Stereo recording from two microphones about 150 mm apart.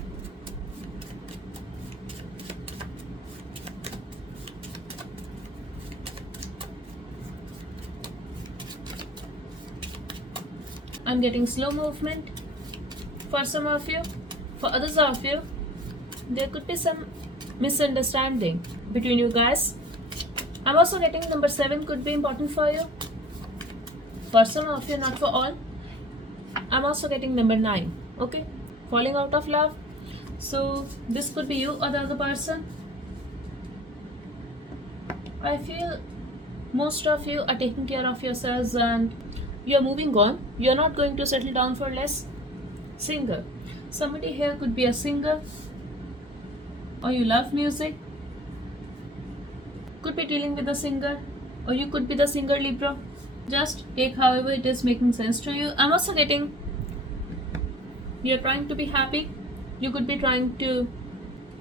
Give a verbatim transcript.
I'm getting slow movement for some of you. For others of you, there could be some misunderstanding between you guys. I'm also getting number seven could be important for you. For some of you, not for all. I'm also getting number nine. Okay, falling out of love. So this could be you or the other person. I feel most of you are taking care of yourselves and you're moving on. You're not going to settle down for less. Singer. Somebody here could be a singer, or you love music. Could be dealing with a singer, or you could be the singer, Libra. Just take however it is making sense to you. I'm also getting you're trying to be happy. You could be trying to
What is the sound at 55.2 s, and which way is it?
A woman's voice, 35° right (ahead or behind).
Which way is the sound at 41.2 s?
50° right (ahead or behind).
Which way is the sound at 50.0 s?
35° right (ahead or behind).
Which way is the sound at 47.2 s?
35° right (ahead or behind).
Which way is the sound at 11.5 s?
35° right (ahead or behind).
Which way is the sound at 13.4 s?
35° right (ahead or behind).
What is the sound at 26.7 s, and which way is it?
A woman's voice, 35° right (ahead or behind).